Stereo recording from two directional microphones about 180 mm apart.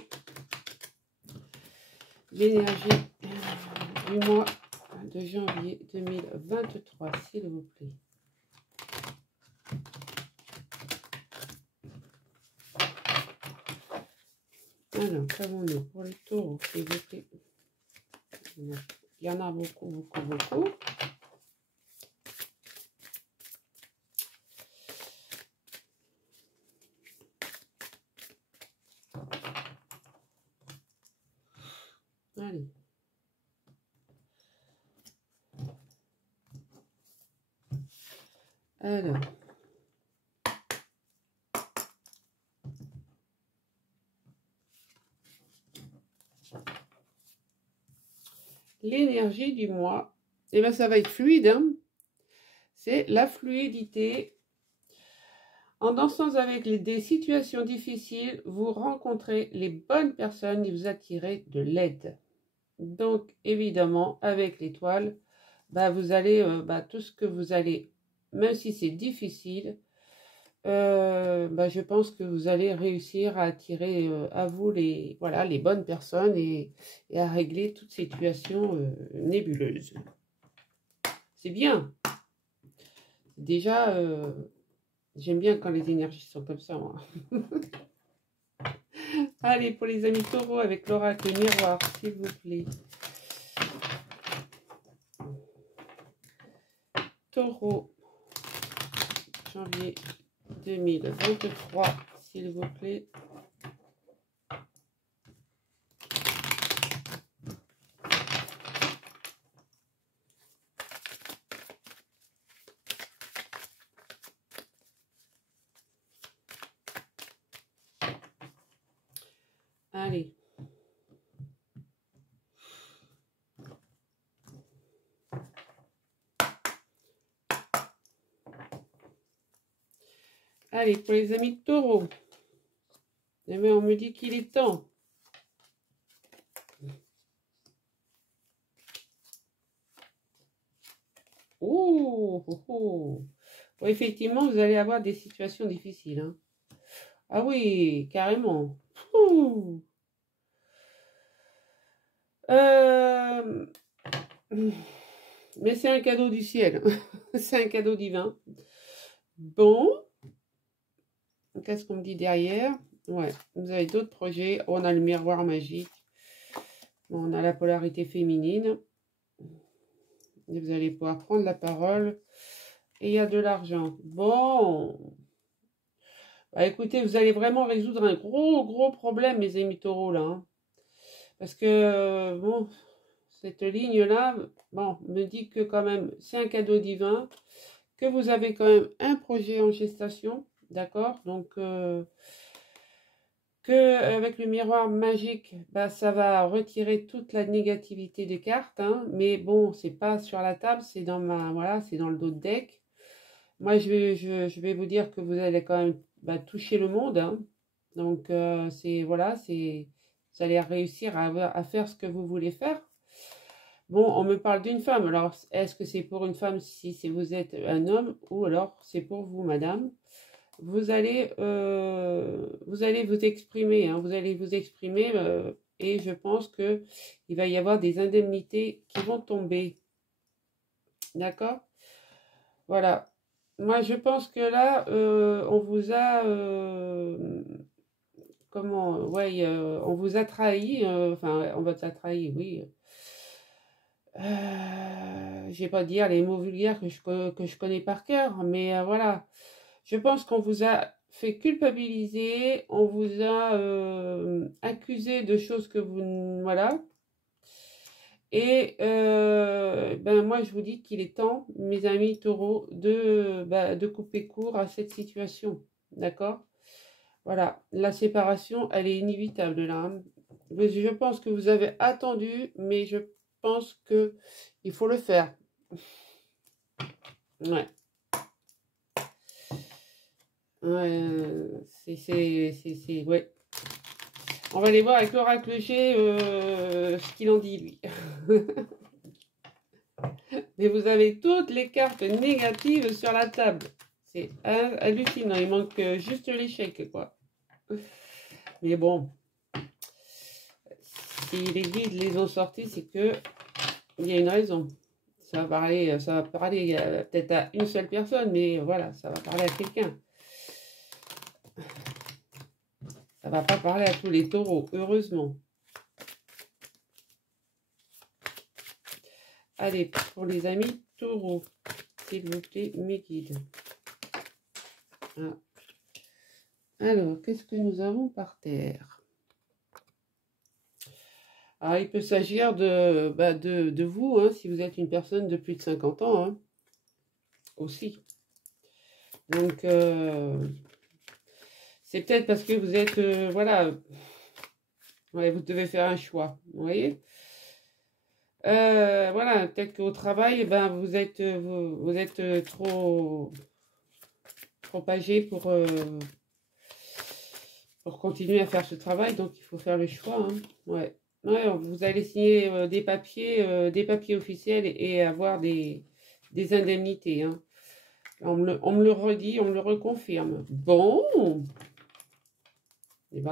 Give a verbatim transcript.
L'énergie du mois de janvier deux mille vingt-trois, s'il vous plaît. Alors, qu'avons-nous pour le taureau, s'il vous plaît? Il y en a beaucoup, beaucoup, beaucoup. Allez. Alors. L'énergie du mois, et eh bien ça va être fluide, hein. C'est la fluidité. En dansant avec les, des situations difficiles, vous rencontrez les bonnes personnes et vous attirez de l'aide. Donc, évidemment, avec l'étoile, bah, vous allez, euh, bah, tout ce que vous allez, même si c'est difficile, euh, bah, je pense que vous allez réussir à attirer euh, à vous les, voilà, les bonnes personnes et, et à régler toute situation euh, nébuleuse. C'est bien. Déjà, euh, j'aime bien quand les énergies sont comme ça, moi. Allez, pour les amis taureaux, avec l'oracle miroir, s'il vous plaît. Taureau, janvier deux mille vingt-trois, s'il vous plaît. Allez. Allez, pour les amis de taureau. Eh bien, on me dit qu'il est temps. Oh, oh, oh. Bon, effectivement, vous allez avoir des situations difficiles. Hein. Ah oui, carrément. Ouh. Euh... Mais c'est un cadeau du ciel. C'est un cadeau divin. Bon. Qu'est-ce qu'on me dit derrière? Ouais, vous avez d'autres projets. On a le miroir magique. On a la polarité féminine. Et vous allez pouvoir prendre la parole. Et il y a de l'argent. Bon. Bah, écoutez, vous allez vraiment résoudre un gros, gros problème, mes amis taureaux, là. Hein. Parce que, bon, cette ligne-là, bon, me dit que quand même, c'est un cadeau divin. Que vous avez quand même un projet en gestation. D'accord? Donc, euh, que avec le miroir magique, bah, ça va retirer toute la négativité des cartes, hein, mais bon, c'est pas sur la table, c'est dans ma, voilà, c'est dans le dos de deck. Moi, je vais, je, je vais vous dire que vous allez quand même bah, toucher le monde, hein. Donc euh, c'est voilà, c'est, vous allez réussir à, à faire ce que vous voulez faire. Bon, on me parle d'une femme. Alors, est-ce que c'est pour une femme si, si vous êtes un homme, ou alors c'est pour vous, madame? Vous allez, euh, vous allez vous exprimer, hein, vous allez vous exprimer, euh, et je pense que il va y avoir des indemnités qui vont tomber. D'accord? Voilà. Moi, je pense que là, euh, on vous a, euh, comment, ouais, euh, on vous a trahi, euh, enfin, on vous a trahi, oui. Euh, je vais pas dire les mots vulgaires que je, que je connais par cœur, mais euh, voilà. Je pense qu'on vous a fait culpabiliser, on vous a euh, accusé de choses que vous... Voilà. Et euh, ben moi, je vous dis qu'il est temps, mes amis taureaux, de, bah, de couper court à cette situation. D'accord? Voilà. La séparation, elle est inévitable, là. Hein. Je pense que vous avez attendu, mais je pense que il faut le faire. Ouais. Ouais, c'est, c'est, c'est, c'est, ouais. On va aller voir avec l'oracle G euh, ce qu'il en dit, lui. Mais vous avez toutes les cartes négatives sur la table. C'est hallucinant. Il manque juste l'échec, quoi. Mais bon. Si les guides les ont sortis, c'est que il y a une raison. Ça va parler, ça va parler euh, peut-être à une seule personne, mais voilà, ça va parler à quelqu'un. Ça va pas parler à tous les taureaux, heureusement. Allez, pour les amis taureaux, s'il vous plaît, mes guides. Ah. Alors, qu'est-ce que nous avons par terre? Ah, il peut s'agir de, bah de, de vous, hein, si vous êtes une personne de plus de cinquante ans, hein, aussi. Donc, euh, c'est peut-être parce que vous êtes, euh, voilà, ouais, vous devez faire un choix, vous voyez. Euh, voilà, peut-être qu'au travail, ben, vous êtes, vous, vous êtes trop, trop âgé pour, euh, pour continuer à faire ce travail, donc il faut faire le choix, hein, ouais. Ouais, vous allez signer euh, des papiers, euh, des papiers officiels et, et avoir des, des indemnités. Hein. On, me le, on me le redit, on me le reconfirme. Bon,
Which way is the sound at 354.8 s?
35° right (ahead or behind).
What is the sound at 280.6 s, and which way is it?
Speech, 35° right (ahead or behind).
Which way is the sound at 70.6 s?
25° right (ahead or behind).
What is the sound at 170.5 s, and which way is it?
Speech, 35° right (ahead or behind).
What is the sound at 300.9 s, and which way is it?
Crumpling, 5° left (ahead or behind).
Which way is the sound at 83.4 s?
30° right (ahead or behind).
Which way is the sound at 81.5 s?
35° right (ahead or behind).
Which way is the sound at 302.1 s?
35° right (ahead or behind).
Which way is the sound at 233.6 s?
30° right (ahead or behind).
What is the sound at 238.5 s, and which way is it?
Speech, 35° right (ahead or behind).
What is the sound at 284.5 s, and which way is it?
Speech, 40° right (ahead or behind).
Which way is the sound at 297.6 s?
35° right (ahead or behind).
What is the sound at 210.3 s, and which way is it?
Speech, 30° right (ahead or behind).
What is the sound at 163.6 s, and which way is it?
Speech, 35° right (ahead or behind).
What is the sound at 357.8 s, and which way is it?
Speech, 35° right (ahead or behind).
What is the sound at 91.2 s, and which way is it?
Speech, 5° left (ahead or behind).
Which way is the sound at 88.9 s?
35° right (ahead or behind).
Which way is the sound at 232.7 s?
30° right (ahead or behind).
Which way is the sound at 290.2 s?
35° right (ahead or behind).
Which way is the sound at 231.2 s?
35° right (ahead or behind).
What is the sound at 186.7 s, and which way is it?
Speech, 30° right (ahead or behind).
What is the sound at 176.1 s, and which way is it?
Speech, 30° right (ahead or behind).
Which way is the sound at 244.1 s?
30° right (ahead or behind).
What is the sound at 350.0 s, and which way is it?
Speech, 40° right (ahead or behind).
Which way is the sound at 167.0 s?
40° right (ahead or behind).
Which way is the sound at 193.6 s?
30° right (ahead or behind).